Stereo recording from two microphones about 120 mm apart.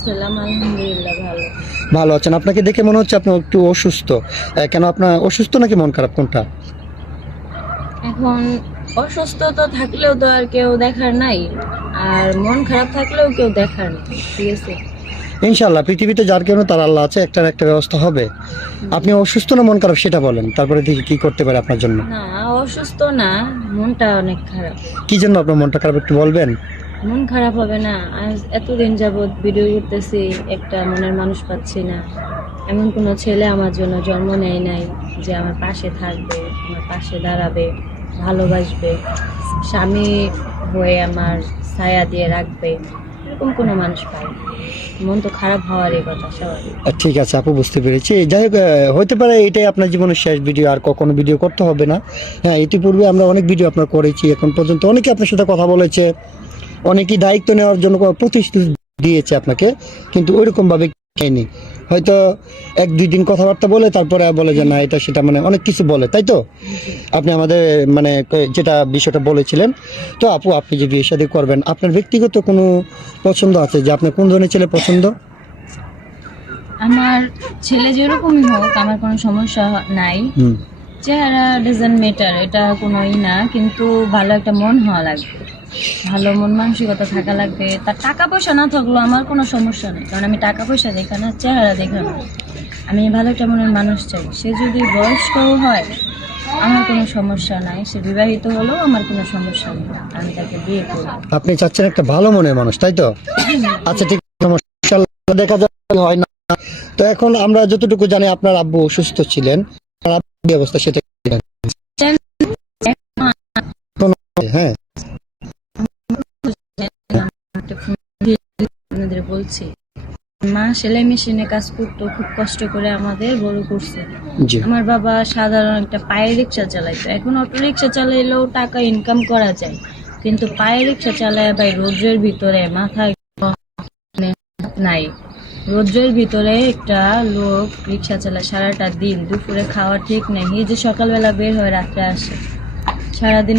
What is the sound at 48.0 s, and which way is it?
A man's voice, 90° left.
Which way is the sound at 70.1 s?
90° left.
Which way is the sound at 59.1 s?
40° left (ahead or behind).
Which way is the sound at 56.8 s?
40° left (ahead or behind).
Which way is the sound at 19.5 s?
40° left (ahead or behind).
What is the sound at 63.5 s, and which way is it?
A man's voice, 90° left.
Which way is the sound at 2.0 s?
55° left (ahead or behind).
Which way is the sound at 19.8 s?
60° left (ahead or behind).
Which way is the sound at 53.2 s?
55° left (ahead or behind).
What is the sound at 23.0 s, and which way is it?
Speech, 55° left (ahead or behind).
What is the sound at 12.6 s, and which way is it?
Speech, 50° left (ahead or behind).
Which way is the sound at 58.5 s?
50° left (ahead or behind).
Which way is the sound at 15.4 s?
60° left (ahead or behind).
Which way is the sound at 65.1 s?
50° left (ahead or behind).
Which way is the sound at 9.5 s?
50° left (ahead or behind).